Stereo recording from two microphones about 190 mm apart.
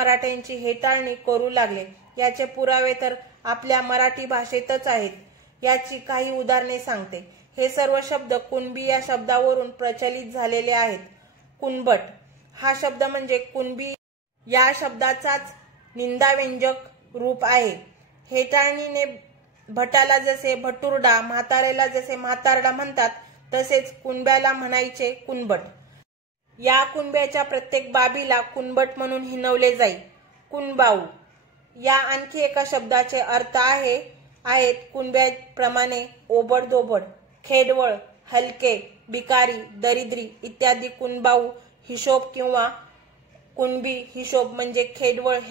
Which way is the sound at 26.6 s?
15° right (ahead or behind).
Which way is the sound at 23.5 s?
15° right (ahead or behind).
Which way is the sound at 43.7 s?
20° right (ahead or behind).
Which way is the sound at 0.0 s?
15° right (ahead or behind).